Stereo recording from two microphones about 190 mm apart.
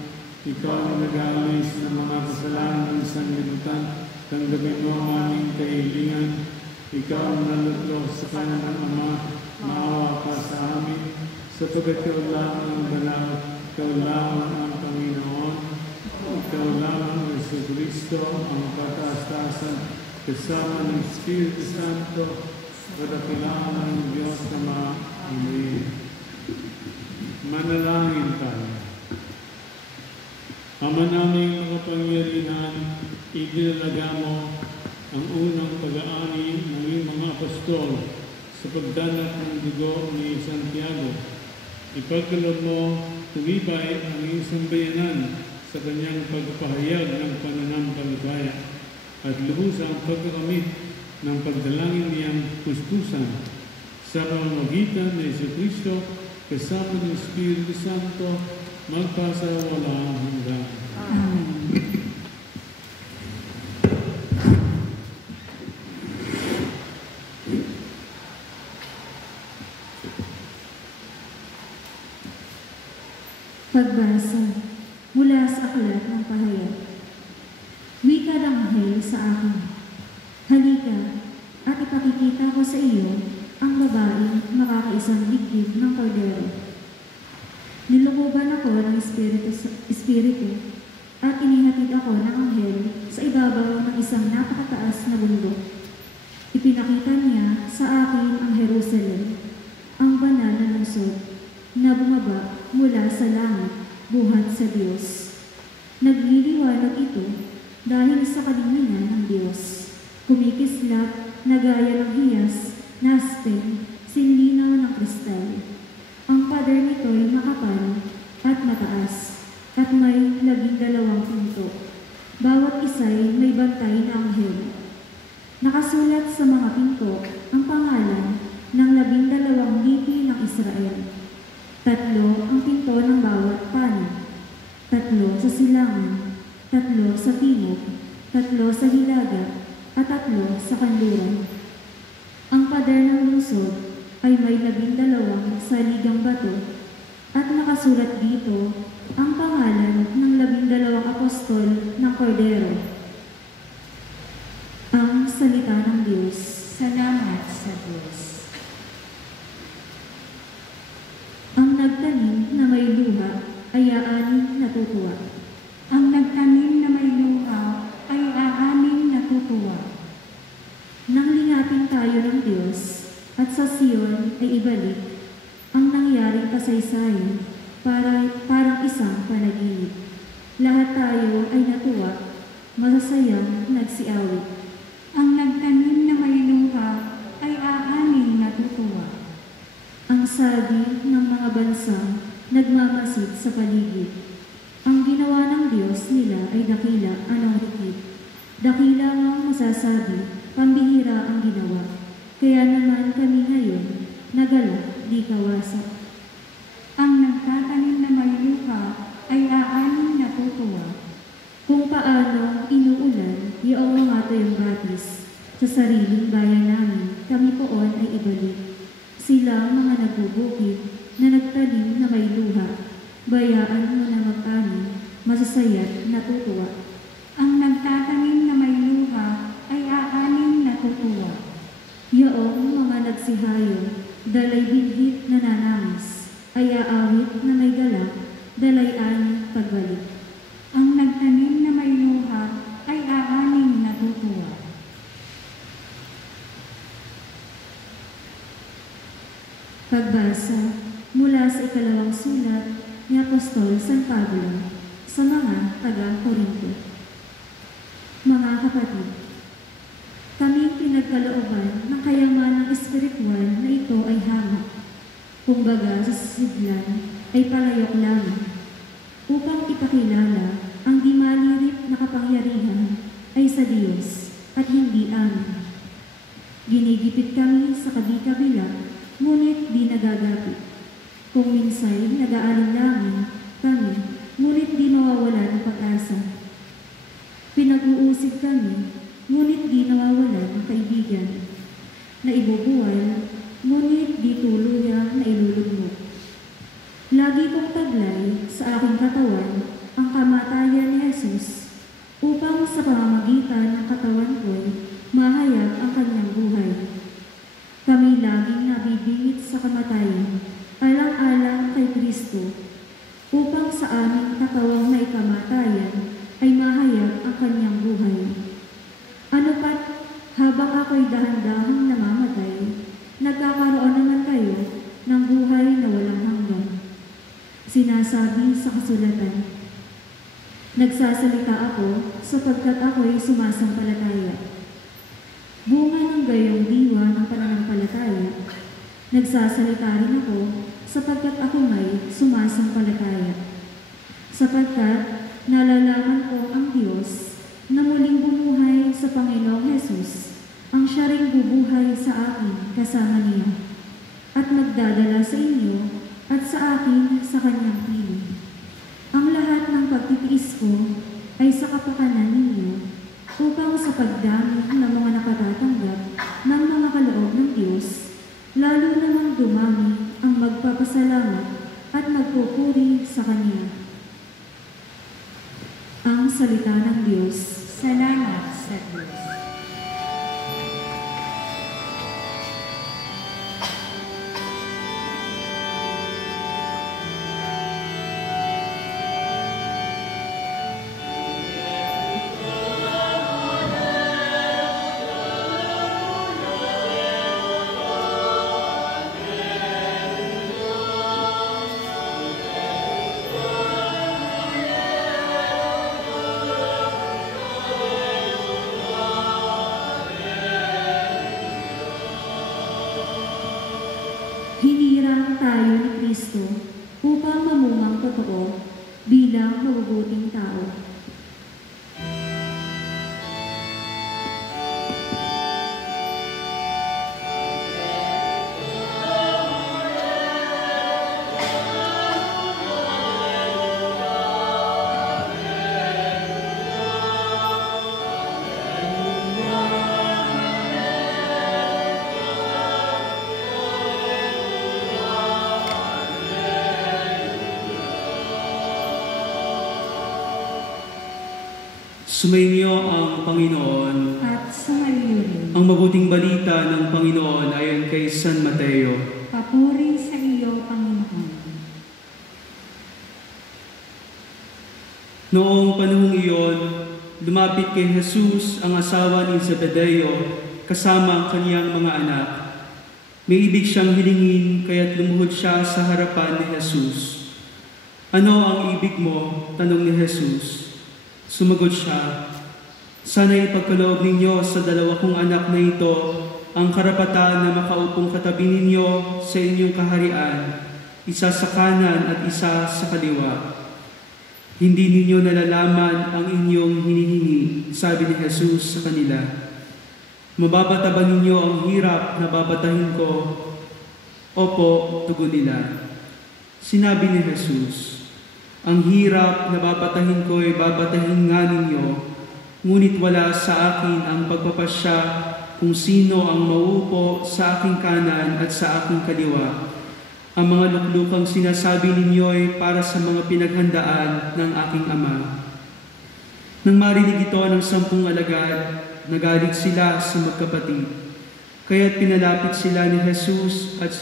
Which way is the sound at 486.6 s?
45° left (ahead or behind).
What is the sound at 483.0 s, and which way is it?
A man's voice, 45° left (ahead or behind).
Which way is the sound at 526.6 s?
45° left (ahead or behind).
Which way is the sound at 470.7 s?
45° left (ahead or behind).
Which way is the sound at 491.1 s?
45° left (ahead or behind).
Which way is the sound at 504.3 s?
45° left (ahead or behind).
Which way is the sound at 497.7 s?
40° left (ahead or behind).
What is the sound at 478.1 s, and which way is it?
A man's voice, 45° left (ahead or behind).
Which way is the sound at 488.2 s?
45° left (ahead or behind).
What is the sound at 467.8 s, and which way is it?
A man's voice, 45° left (ahead or behind).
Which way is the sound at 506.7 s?
45° left (ahead or behind).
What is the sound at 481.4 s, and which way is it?
A man's voice, 45° left (ahead or behind).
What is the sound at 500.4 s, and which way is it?
A man's voice, 45° left (ahead or behind).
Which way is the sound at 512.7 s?
45° left (ahead or behind).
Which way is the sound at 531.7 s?
45° left (ahead or behind).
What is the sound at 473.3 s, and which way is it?
A man's voice, 45° left (ahead or behind).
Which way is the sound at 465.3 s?
45° left (ahead or behind).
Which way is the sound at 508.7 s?
45° left (ahead or behind).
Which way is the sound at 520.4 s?
45° left (ahead or behind).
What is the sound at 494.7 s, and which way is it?
A man's voice, 45° left (ahead or behind).